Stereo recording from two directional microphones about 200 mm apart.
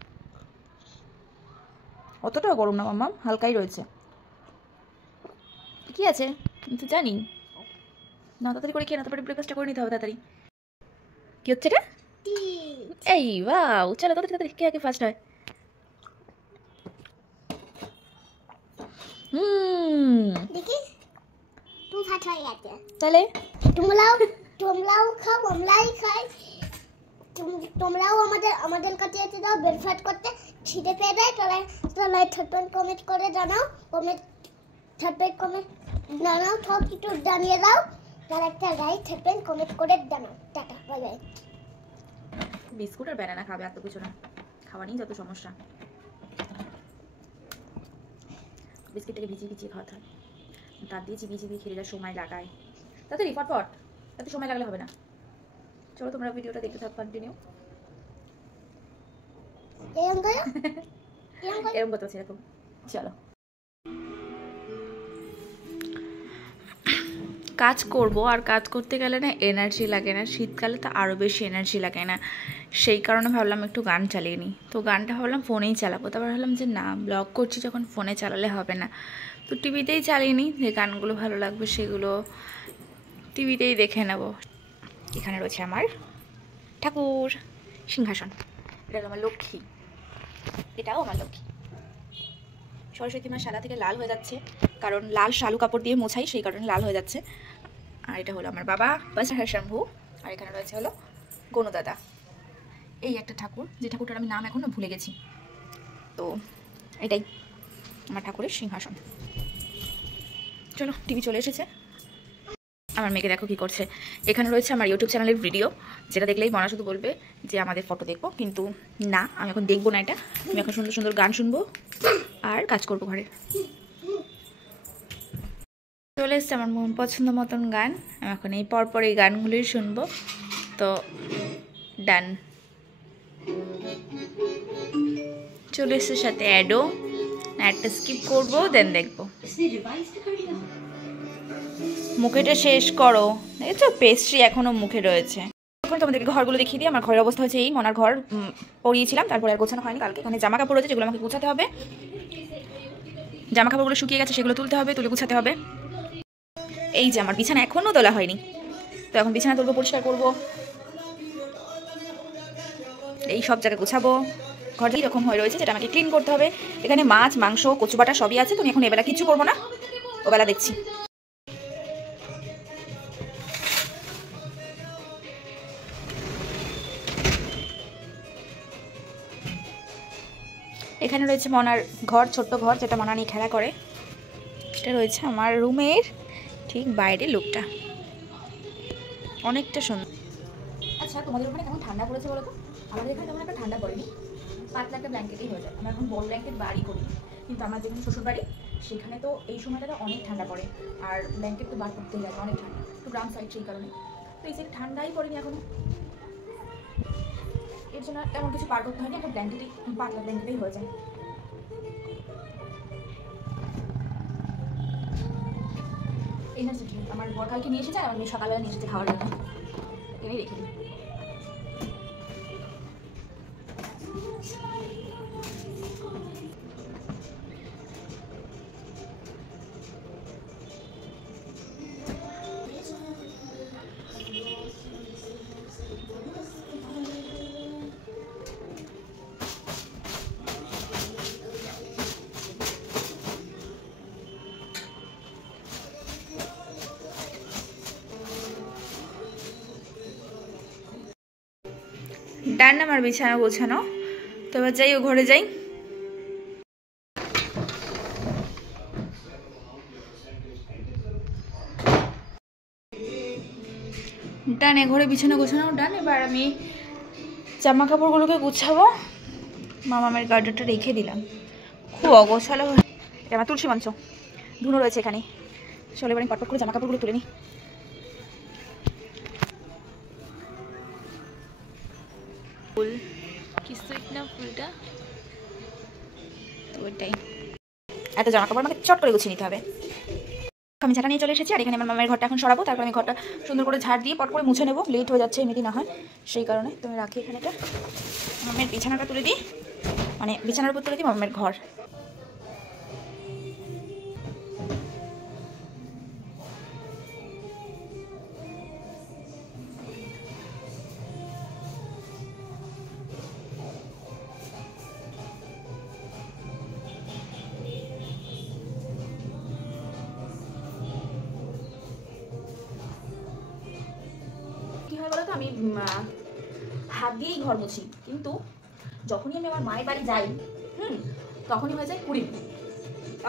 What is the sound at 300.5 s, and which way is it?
Speech, 5° left (ahead or behind).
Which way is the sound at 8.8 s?
5° right (ahead or behind).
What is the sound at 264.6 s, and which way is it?
A woman's voice, 40° left (ahead or behind).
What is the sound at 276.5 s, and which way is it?
A woman's voice, 25° left (ahead or behind).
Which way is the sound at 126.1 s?
10° left (ahead or behind).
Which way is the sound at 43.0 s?
10° left (ahead or behind).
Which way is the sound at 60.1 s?
35° left (ahead or behind).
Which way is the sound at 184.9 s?
Centre (ahead or behind).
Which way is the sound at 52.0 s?
5° left (ahead or behind).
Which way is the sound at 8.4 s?
15° left (ahead or behind).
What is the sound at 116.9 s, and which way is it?
Speech, 20° left (ahead or behind).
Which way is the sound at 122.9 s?
10° left (ahead or behind).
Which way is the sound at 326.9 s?
15° left (ahead or behind).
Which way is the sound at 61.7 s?
10° left (ahead or behind).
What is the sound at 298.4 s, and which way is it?
A woman's voice, 30° left (ahead or behind).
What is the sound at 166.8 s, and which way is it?
Speech, 5° left (ahead or behind).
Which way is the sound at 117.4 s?
10° left (ahead or behind).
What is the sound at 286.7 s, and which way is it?
Speech, 45° left (ahead or behind).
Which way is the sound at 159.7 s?
25° left (ahead or behind).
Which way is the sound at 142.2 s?
5° left (ahead or behind).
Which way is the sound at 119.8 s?
25° left (ahead or behind).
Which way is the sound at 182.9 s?
5° left (ahead or behind).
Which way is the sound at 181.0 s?
10° left (ahead or behind).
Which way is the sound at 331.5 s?
15° left (ahead or behind).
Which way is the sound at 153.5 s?
5° right (ahead or behind).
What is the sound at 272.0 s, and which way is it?
A woman's voice, 20° left (ahead or behind).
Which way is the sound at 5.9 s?
15° left (ahead or behind).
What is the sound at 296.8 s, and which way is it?
A woman's voice, 20° left (ahead or behind).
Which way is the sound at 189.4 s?
Centre (ahead or behind).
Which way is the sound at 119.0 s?
10° left (ahead or behind).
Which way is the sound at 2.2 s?
15° left (ahead or behind).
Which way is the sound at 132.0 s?
5° left (ahead or behind).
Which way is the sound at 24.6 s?
25° left (ahead or behind).